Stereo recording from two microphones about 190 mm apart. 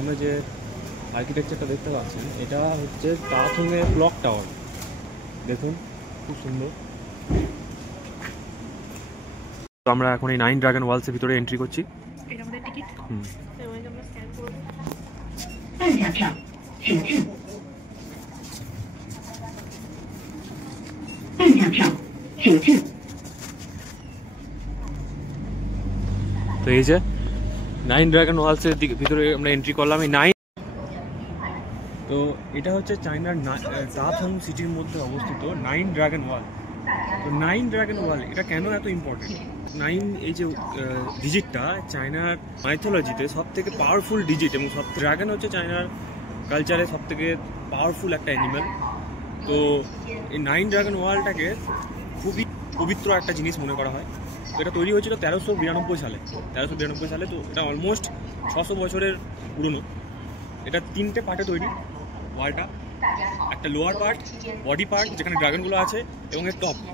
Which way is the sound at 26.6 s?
10° left (ahead or behind).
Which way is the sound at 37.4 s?
90° left.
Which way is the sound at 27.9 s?
25° left (ahead or behind).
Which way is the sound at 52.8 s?
85° left.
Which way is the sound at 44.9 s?
90° left.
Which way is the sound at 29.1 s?
20° left (ahead or behind).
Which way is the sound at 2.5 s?
50° right (ahead or behind).